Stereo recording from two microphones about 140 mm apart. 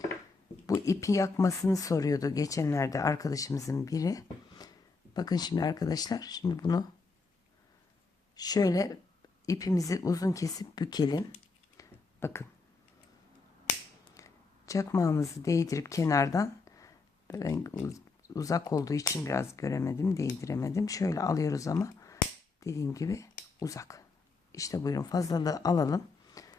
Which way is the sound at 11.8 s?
20° left (ahead or behind).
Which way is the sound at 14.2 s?
25° left (ahead or behind).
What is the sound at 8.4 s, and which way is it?
Speech, 25° left (ahead or behind).